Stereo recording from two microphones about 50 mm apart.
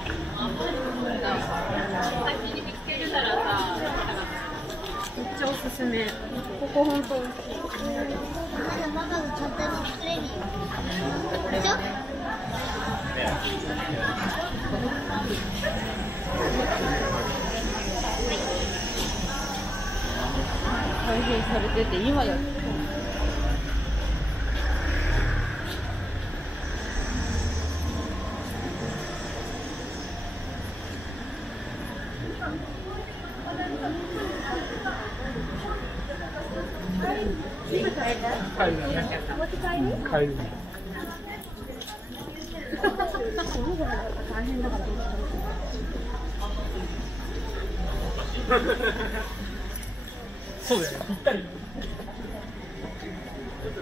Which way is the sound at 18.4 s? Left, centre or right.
Right.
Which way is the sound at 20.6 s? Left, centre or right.
Centre.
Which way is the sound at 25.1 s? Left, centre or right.
Centre.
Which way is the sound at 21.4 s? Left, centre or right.
Centre.